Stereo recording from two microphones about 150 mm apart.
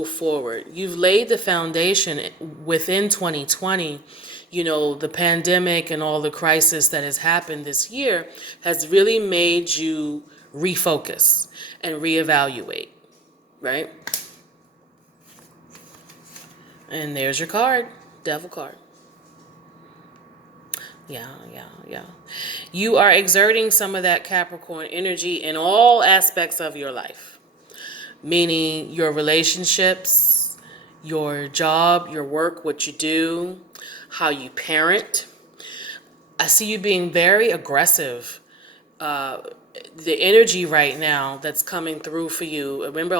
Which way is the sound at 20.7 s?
30° left (ahead or behind).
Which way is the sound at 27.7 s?
35° left (ahead or behind).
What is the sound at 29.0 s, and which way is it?
Speech, 35° left (ahead or behind).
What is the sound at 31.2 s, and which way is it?
Speech, 35° left (ahead or behind).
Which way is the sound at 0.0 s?
35° left (ahead or behind).